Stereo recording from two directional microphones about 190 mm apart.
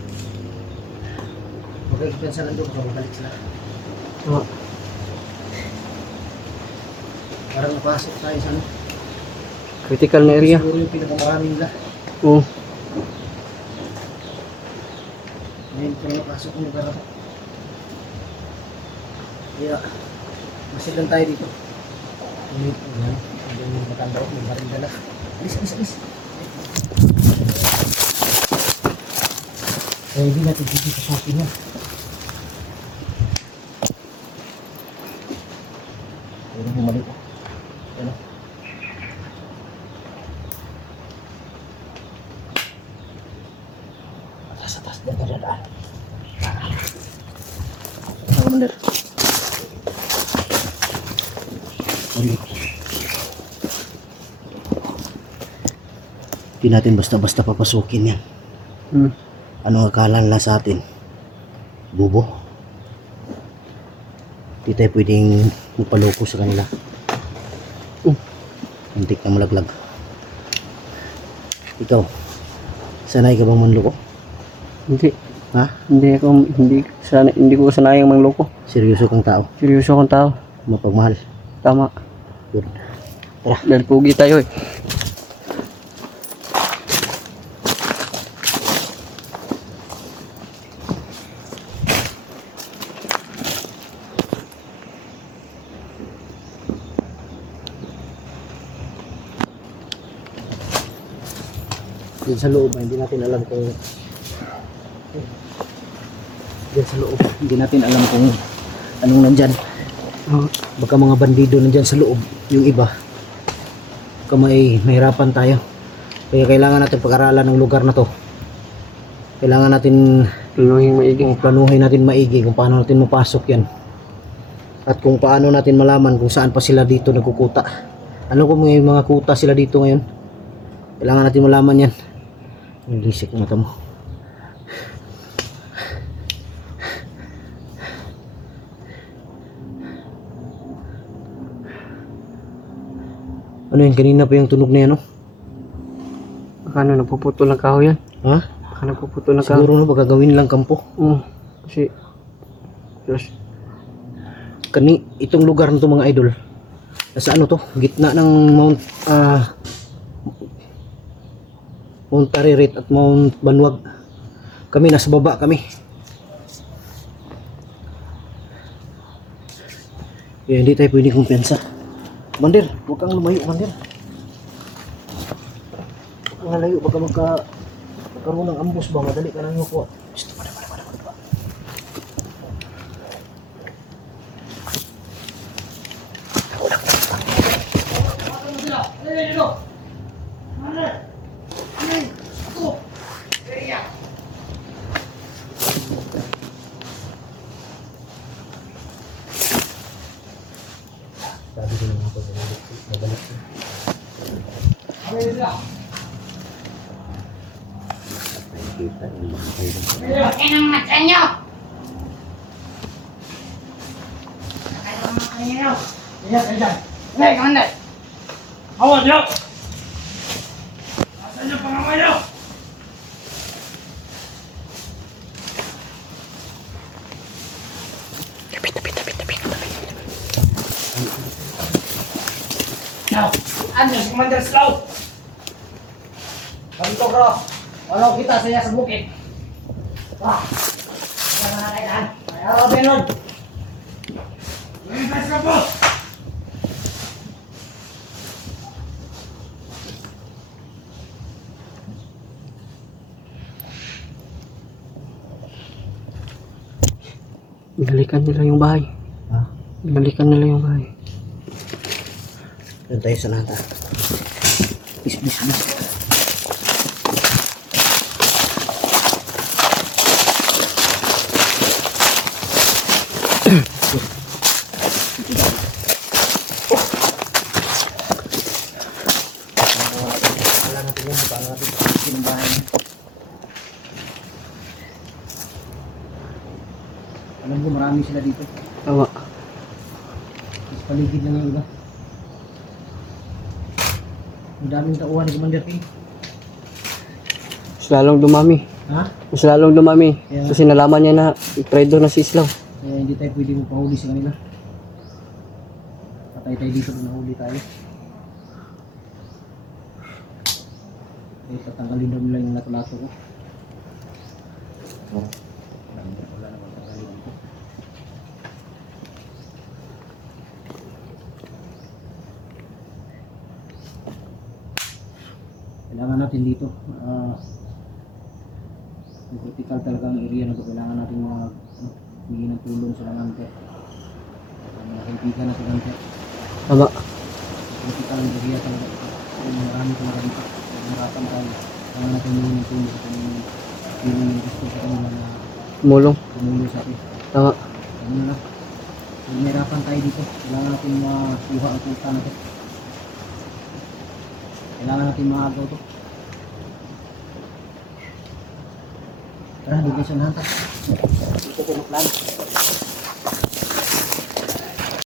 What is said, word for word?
Magkakipensa lang doon kung mabalik sila. Oo. Parang napasok tayo sa ano? Critical na area. Siguro yung pinakamaraming nila. Oo. Ngayon ko na napasok yung lugar ako. Kaya, masilan tayo dito. Ngayon, ngayon, ngayon yung matandaw, yung barindala. Alis, alis, alis. Kaya hindi natin dito sa shopping yan. Kaya na bumalik ko. Kaya na. Atas, atas, dyan, dyan, dyan. Ako mandar. Hindi natin basta-basta papasukin yan. Hmm. Anong akala nila sa atin? Bubo. Hindi tayo pwedeng magpaloko sa kanila. Uh, Hintik na malaglag. Ikaw, sanay ka bang manloko? Hindi. Ha? Hindi ako, hindi, sanay, hindi ko sanay ang manloko. Seryoso kang tao? Seryoso kang tao. Mapagmahal? Tama. Good. Tara. Dahil pugi tayo eh. Diyan sa loob, hindi natin alam kung diyan sa loob, hindi natin alam kung anong nandyan. Uh, baka mga bandido nandyan sa loob, yung iba. Baka may mahirapan tayo. Kaya kailangan natin pag-aralan ng lugar na to. Kailangan natin planuhin maigi. Planuhin natin maigi kung paano natin mapasok yan. At kung paano natin malaman kung saan pa sila dito nagkukuta. Ano kung may mga kuta sila dito ngayon? Kailangan natin malaman yan. Nilisik mata mo. Ano yun? Kanina pa yung tunog na yan, no? Baka ano, nagpuputol ng kahoy yan. Ha? Baka nagpuputol ng kahoy. Siguro, no? Baka gawin lang kampo. Oo. Kasi, yes. Kani, itong lugar na to mga idol. Nasa ano to? Gitna ng Mount, ah, uh, Mount Taririt at Mount Banwag. Kami nasa baba kami. Kaya hindi tayo pwedeng kumpensa. Mandir, huwag kang lumayo, Mandir. Huwag kang lalayo, baka magka magkaroon ng ambos ba? Madali ka nang makuha. Gusto, pada, pada, pada, pada. Sabi ko naman ito, nabalik ko. Nakikita yung mga kayo. Laki ng mata nyo! Laki ng mata nyo! Iyan, iyan! Hey, kanday! Awas nyo! Nasaan nyo pangaway nyo? Tapit, tapit, tapit, tapit, tapit. Now, ano si Commander Scout? Ganito bro, wala kita saya sa bukid. Wah, wala na kailan. May araw Benod. Lumipas ka po! Balikan nila yung bahay. Ha? Balikan nila yung bahay. Doon tayo sa nata. Bis, bis, bis. Wala natin yan. Wala natin yung bahay. Alam ko marami sila dito. Tawa. Mas paligid lang yung iba. Ang daming tauhan ni Commander King. Mas lalong dumami. Ha? Mas lalong dumami. Kaya, kasi nalaman niya na traitor na si Islam. Kaya hindi tayo pwede magpahuli sa kanila. Patay tayo dito kung nahuli tayo. Kaya tatanggalin daw nila yung lato-lato ko. Oh. Wala naman tanggalin dito. Kailangan natin dito uh, critical talaga ang area na ito. Kailangan natin mga uh, hindi ng tulong sa langante at mga kaibigan na sa langante. Tama. Critical ang area talaga ito. Marami talaga dito. Maratan tayo. Kailangan natin hindi ng tulong sa kanyang hindi ng gusto sa kanila na tumulong. Tumulong sa atin. Tama. Ano na. Mahirapan tayo dito. Kailangan natin makuha ang puta natin. Kailangan natin maagaw ito. Tara, dito sa nata. Ito ko maklaro.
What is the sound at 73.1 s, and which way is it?
Speech, 45° right (ahead or behind).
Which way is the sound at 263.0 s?
60° left (ahead or behind).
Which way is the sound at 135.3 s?
55° left (ahead or behind).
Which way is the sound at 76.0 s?
10° right (ahead or behind).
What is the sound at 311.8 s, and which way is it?
Speech, 65° left (ahead or behind).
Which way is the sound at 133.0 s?
60° left (ahead or behind).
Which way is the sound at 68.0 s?
15° right (ahead or behind).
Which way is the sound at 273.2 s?
5° left (ahead or behind).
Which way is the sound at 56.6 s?
45° right (ahead or behind).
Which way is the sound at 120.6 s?
Centre (ahead or behind).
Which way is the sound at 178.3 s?
15° right (ahead or behind).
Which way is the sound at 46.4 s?
15° left (ahead or behind).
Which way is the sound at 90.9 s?
20° right (ahead or behind).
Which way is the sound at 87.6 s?
15° right (ahead or behind).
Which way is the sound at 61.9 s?
40° right (ahead or behind).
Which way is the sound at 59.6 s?
40° right (ahead or behind).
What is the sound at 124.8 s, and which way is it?
Speech, 50° left (ahead or behind).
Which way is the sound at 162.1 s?
55° left (ahead or behind).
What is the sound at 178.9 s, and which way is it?
Speech, 30° right (ahead or behind).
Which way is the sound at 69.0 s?
45° right (ahead or behind).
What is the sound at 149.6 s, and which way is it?
Speech, 55° left (ahead or behind).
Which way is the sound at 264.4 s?
60° left (ahead or behind).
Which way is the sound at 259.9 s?
5° left (ahead or behind).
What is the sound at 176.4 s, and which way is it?
Speech, 5° left (ahead or behind).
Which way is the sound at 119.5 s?
55° left (ahead or behind).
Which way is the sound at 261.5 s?
50° left (ahead or behind).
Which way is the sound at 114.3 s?
60° left (ahead or behind).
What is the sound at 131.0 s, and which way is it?
Speech, 55° left (ahead or behind).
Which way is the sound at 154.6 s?
55° left (ahead or behind).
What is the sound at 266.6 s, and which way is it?
Walk, 10° left (ahead or behind).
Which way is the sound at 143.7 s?
60° left (ahead or behind).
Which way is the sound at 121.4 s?
55° left (ahead or behind).